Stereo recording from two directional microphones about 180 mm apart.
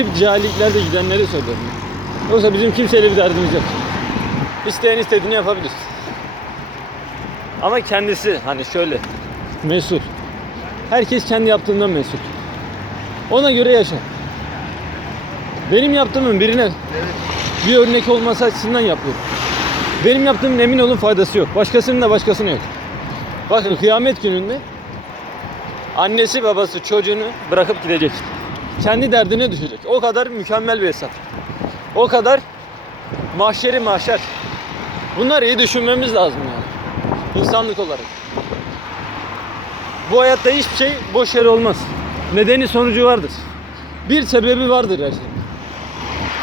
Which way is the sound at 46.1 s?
50° right (ahead or behind).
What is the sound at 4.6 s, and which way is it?
Speech, 25° right (ahead or behind).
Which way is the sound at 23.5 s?
25° right (ahead or behind).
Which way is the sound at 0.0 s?
25° right (ahead or behind).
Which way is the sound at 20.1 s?
20° right (ahead or behind).